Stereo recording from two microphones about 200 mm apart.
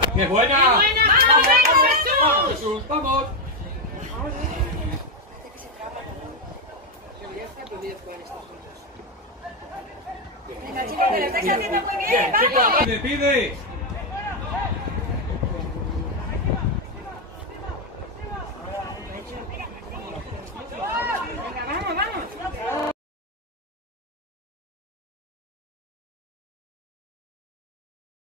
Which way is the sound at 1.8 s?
45° right (ahead or behind).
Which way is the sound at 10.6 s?
45° right (ahead or behind).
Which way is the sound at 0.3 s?
45° right (ahead or behind).